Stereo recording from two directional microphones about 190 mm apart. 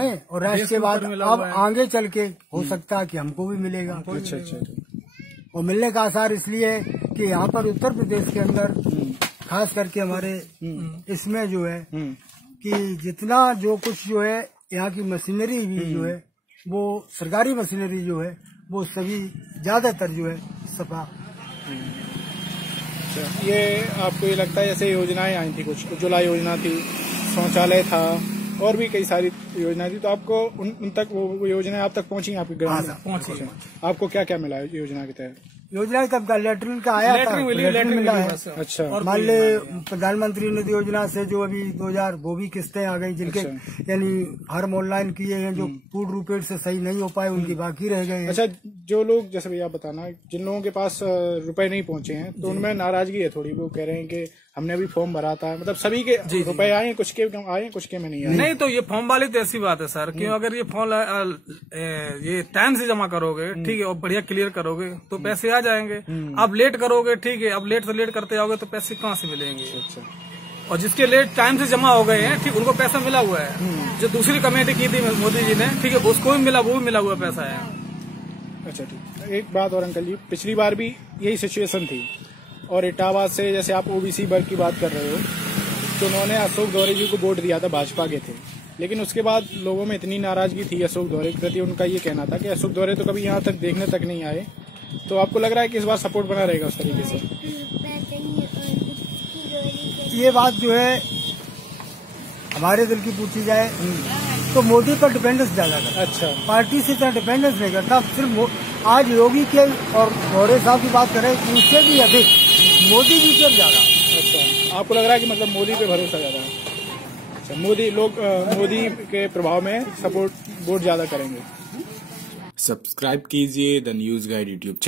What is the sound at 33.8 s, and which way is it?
A man's voice, 10° left (ahead or behind).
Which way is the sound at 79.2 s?
10° left (ahead or behind).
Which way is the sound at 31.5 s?
10° left (ahead or behind).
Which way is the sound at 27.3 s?
15° left (ahead or behind).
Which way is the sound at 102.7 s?
15° left (ahead or behind).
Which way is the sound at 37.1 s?
10° right (ahead or behind).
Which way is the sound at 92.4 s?
5° left (ahead or behind).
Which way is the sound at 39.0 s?
15° left (ahead or behind).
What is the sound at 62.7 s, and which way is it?
Speech, 15° left (ahead or behind).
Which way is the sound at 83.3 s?
5° left (ahead or behind).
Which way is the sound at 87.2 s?
Centre (ahead or behind).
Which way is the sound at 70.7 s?
Centre (ahead or behind).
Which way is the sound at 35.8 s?
Centre (ahead or behind).